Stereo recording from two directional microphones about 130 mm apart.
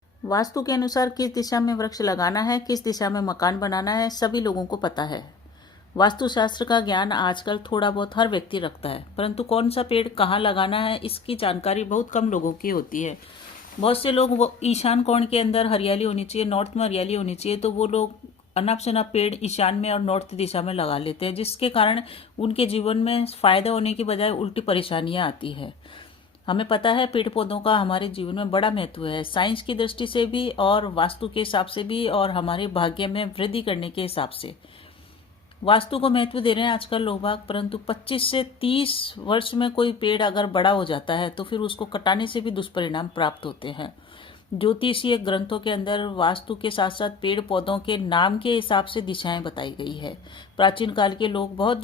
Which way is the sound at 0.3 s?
30° left (ahead or behind).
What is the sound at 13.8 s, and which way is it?
Speech, 45° left (ahead or behind).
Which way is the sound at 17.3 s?
55° left (ahead or behind).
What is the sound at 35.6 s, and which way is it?
Speech, 45° left (ahead or behind).